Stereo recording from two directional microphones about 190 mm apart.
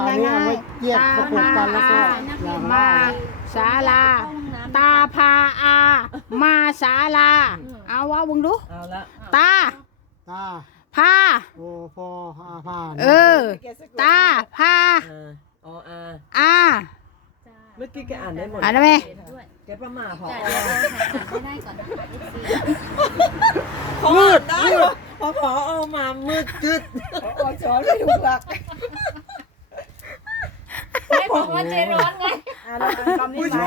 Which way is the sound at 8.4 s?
55° left (ahead or behind).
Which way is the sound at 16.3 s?
50° left (ahead or behind).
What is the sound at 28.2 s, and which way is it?
Speech, 50° left (ahead or behind).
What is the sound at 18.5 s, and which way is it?
Speech, 60° left (ahead or behind).